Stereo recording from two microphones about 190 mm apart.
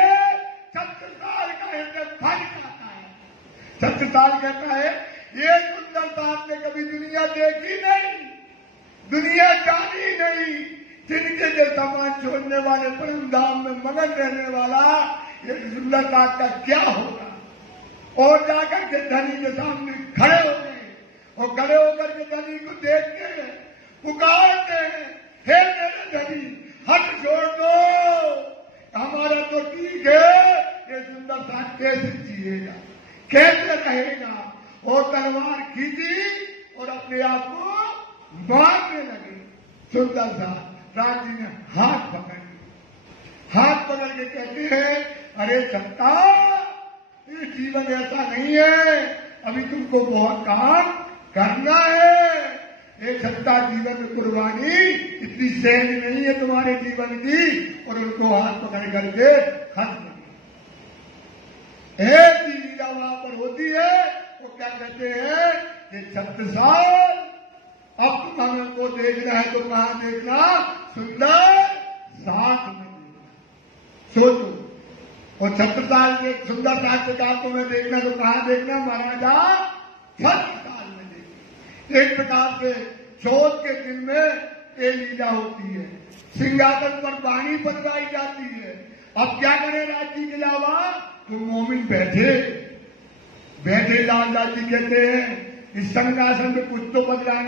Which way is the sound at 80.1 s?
60° left (ahead or behind).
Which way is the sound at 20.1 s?
60° left (ahead or behind).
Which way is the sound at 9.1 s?
55° left (ahead or behind).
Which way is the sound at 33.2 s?
55° left (ahead or behind).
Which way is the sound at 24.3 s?
55° left (ahead or behind).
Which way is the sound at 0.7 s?
55° left (ahead or behind).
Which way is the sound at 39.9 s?
55° left (ahead or behind).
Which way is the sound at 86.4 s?
60° left (ahead or behind).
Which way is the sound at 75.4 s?
60° left (ahead or behind).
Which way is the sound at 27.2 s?
60° left (ahead or behind).